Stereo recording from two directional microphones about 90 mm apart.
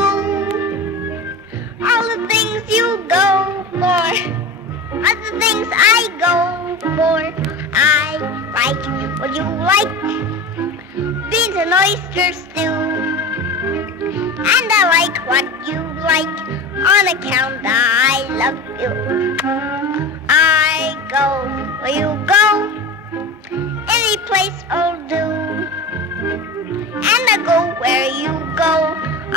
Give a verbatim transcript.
All the things you go for are the things I go for. I like what you like, beans and oyster stew. And I like what you like on account I love you. I go where you go, any place will do. And I go where you go.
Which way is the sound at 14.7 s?
20° right (ahead or behind).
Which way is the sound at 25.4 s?
30° right (ahead or behind).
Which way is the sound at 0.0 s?
15° right (ahead or behind).